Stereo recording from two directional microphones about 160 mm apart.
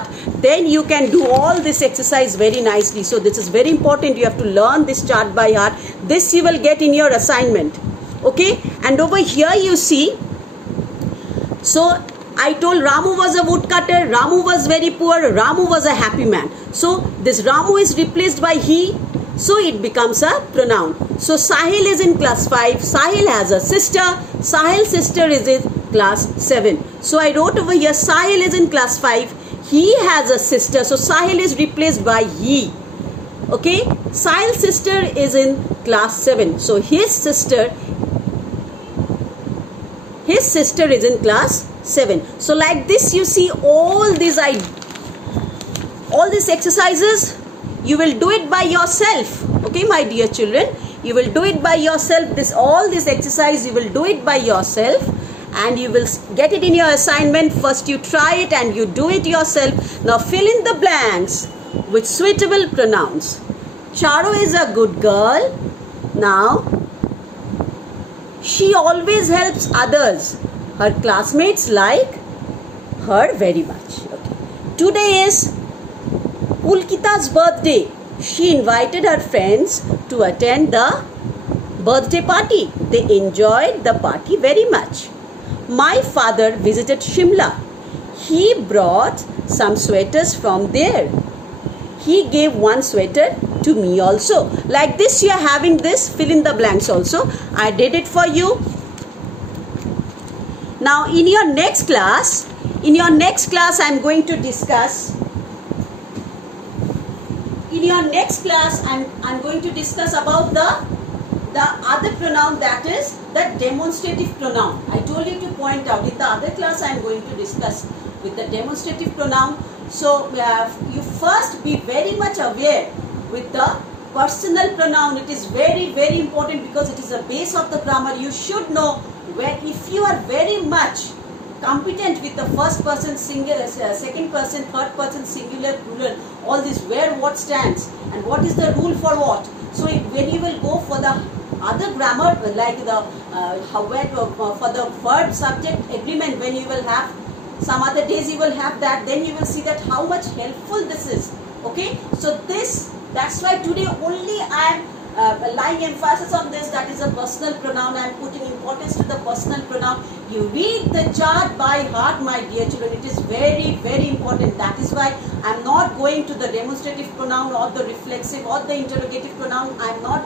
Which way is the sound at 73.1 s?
5° right (ahead or behind).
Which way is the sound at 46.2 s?
5° right (ahead or behind).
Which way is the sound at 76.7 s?
5° right (ahead or behind).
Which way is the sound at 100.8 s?
Centre (ahead or behind).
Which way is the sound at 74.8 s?
5° right (ahead or behind).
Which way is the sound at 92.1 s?
5° right (ahead or behind).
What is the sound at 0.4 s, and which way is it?
A man's voice, 5° right (ahead or behind).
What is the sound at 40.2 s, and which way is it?
A woman's voice, 5° right (ahead or behind).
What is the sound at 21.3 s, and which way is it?
A woman's voice, 5° right (ahead or behind).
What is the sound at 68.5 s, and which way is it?
A woman's voice, 10° right (ahead or behind).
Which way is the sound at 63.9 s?
10° right (ahead or behind).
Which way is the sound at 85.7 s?
5° right (ahead or behind).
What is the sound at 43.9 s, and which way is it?
A woman's voice, 5° right (ahead or behind).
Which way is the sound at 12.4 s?
Centre (ahead or behind).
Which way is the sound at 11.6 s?
5° right (ahead or behind).